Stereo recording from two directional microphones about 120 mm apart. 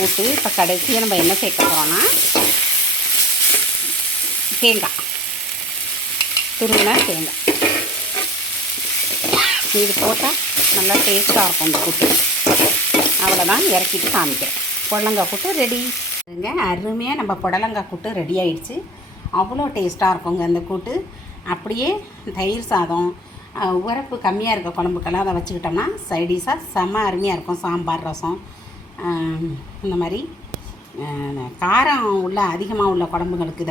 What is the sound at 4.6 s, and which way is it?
Stir, centre (ahead or behind).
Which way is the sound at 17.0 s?
Centre (ahead or behind).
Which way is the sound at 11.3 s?
10° right (ahead or behind).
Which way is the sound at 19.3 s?
25° left (ahead or behind).